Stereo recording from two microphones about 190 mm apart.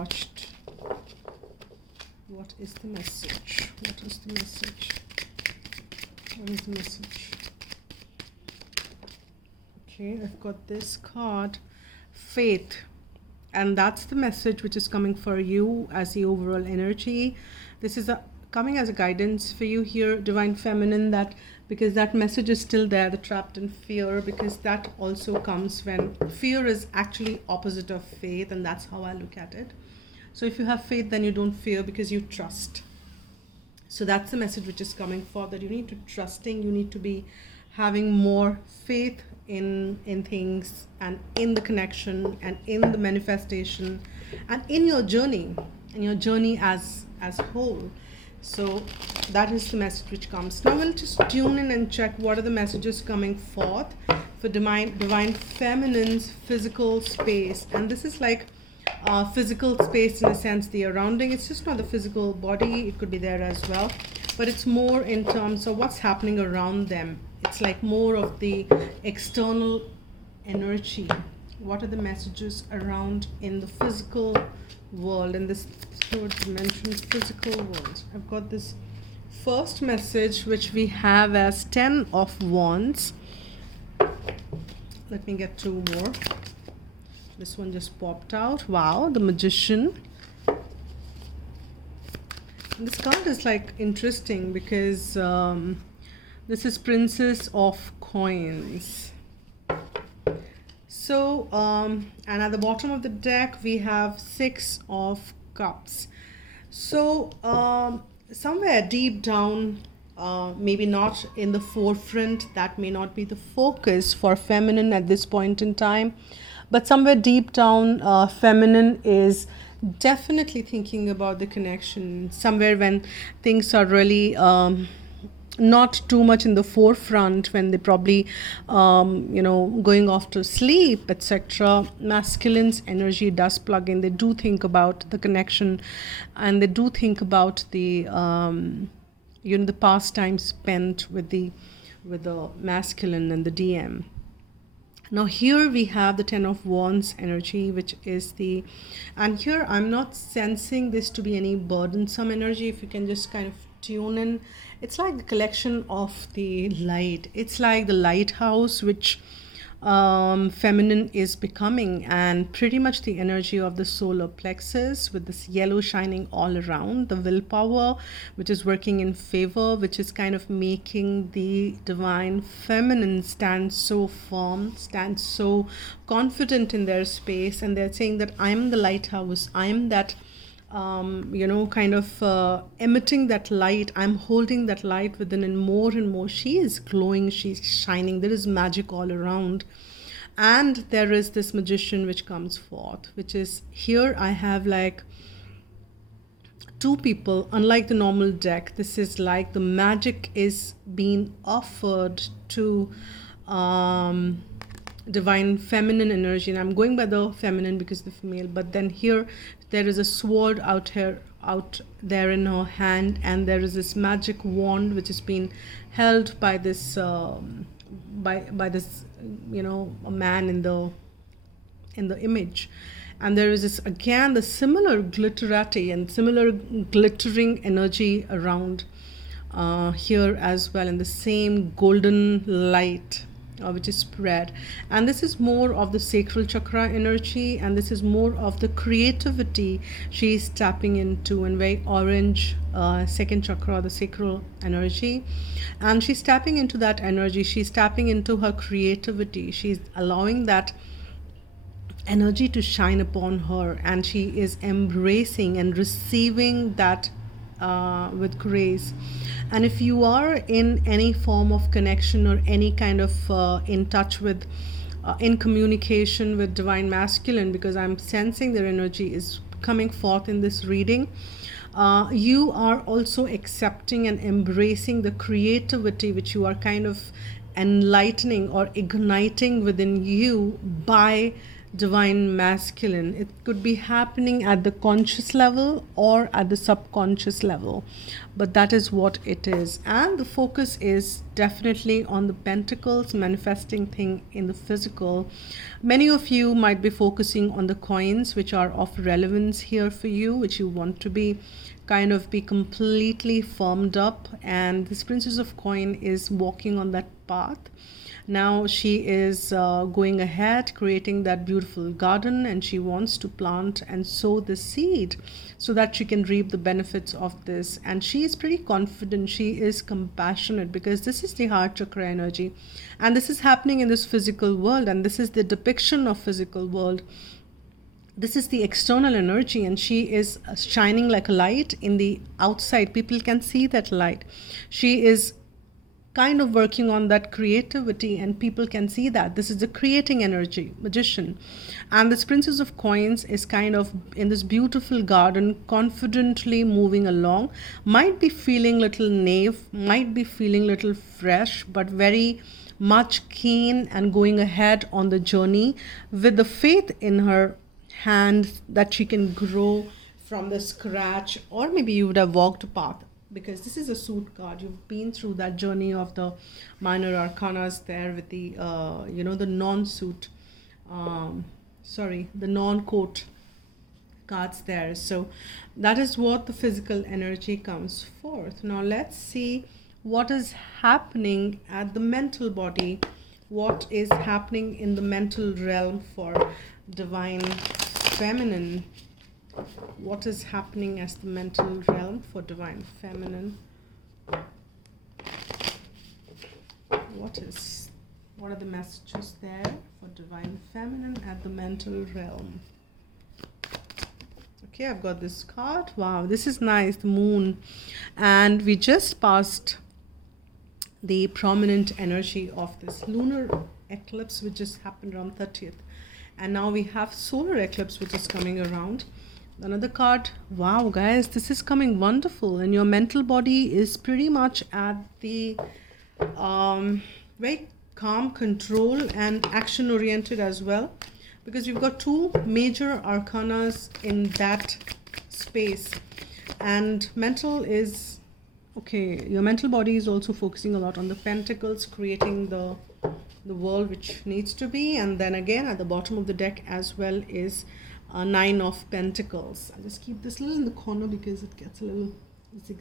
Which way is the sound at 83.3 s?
35° right (ahead or behind).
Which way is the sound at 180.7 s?
45° right (ahead or behind).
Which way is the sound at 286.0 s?
40° right (ahead or behind).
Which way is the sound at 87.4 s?
45° right (ahead or behind).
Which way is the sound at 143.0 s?
45° right (ahead or behind).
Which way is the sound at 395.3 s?
40° right (ahead or behind).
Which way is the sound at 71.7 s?
60° right (ahead or behind).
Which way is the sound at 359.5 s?
40° right (ahead or behind).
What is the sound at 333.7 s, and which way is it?
Speech, 55° right (ahead or behind).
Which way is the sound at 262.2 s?
45° right (ahead or behind).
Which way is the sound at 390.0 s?
45° right (ahead or behind).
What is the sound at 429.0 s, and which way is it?
Speech, 45° right (ahead or behind).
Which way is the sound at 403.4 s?
50° right (ahead or behind).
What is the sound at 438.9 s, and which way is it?
Speech, 60° right (ahead or behind).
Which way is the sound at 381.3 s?
45° right (ahead or behind).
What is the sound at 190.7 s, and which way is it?
Speech, 45° right (ahead or behind).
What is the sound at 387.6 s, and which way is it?
Crumpling, 30° right (ahead or behind).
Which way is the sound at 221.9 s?
50° right (ahead or behind).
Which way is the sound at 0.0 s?
50° right (ahead or behind).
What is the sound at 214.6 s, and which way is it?
A woman's voice, 50° right (ahead or behind).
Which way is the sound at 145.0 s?
45° right (ahead or behind).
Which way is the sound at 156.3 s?
35° right (ahead or behind).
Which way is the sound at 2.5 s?
50° right (ahead or behind).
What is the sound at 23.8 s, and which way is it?
Speech, 40° right (ahead or behind).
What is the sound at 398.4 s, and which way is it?
Speech, 60° right (ahead or behind).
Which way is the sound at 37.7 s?
50° right (ahead or behind).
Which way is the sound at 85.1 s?
50° right (ahead or behind).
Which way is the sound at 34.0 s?
45° right (ahead or behind).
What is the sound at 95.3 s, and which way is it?
Speech, 55° right (ahead or behind).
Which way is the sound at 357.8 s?
60° right (ahead or behind).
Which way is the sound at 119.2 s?
15° right (ahead or behind).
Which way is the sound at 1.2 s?
30° right (ahead or behind).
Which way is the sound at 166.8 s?
50° right (ahead or behind).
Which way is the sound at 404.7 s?
45° right (ahead or behind).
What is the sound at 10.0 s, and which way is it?
Speech, 40° right (ahead or behind).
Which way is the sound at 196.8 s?
50° right (ahead or behind).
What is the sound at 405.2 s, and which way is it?
Speech, 45° right (ahead or behind).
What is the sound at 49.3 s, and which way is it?
Speech, 45° right (ahead or behind).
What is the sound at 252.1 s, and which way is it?
Speech, 50° right (ahead or behind).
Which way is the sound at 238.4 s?
50° right (ahead or behind).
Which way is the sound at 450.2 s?
60° right (ahead or behind).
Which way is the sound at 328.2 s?
50° right (ahead or behind).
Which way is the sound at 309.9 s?
50° right (ahead or behind).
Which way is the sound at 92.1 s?
50° right (ahead or behind).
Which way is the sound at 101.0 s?
50° right (ahead or behind).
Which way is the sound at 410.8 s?
50° right (ahead or behind).